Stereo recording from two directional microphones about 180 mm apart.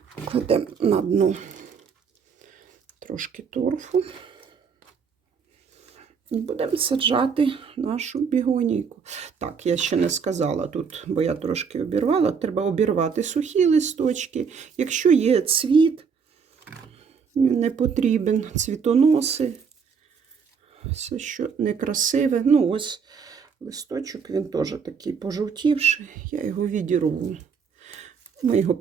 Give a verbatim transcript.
Кладемо на дно трошки торфу і будемо саджати нашу бігонійку. Так, я ще не сказала тут, бо я трошки обірвала, треба обірвати сухі листочки. Якщо є цвіт, не потрібен, цвітоноси, все, що некрасиве. Ну, ось листочок, він теж такий пожовтівший, я його відірву. Ми його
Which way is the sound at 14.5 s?
40° right (ahead or behind).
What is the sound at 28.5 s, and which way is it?
Speech, 40° right (ahead or behind).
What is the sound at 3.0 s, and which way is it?
Speech, 45° right (ahead or behind).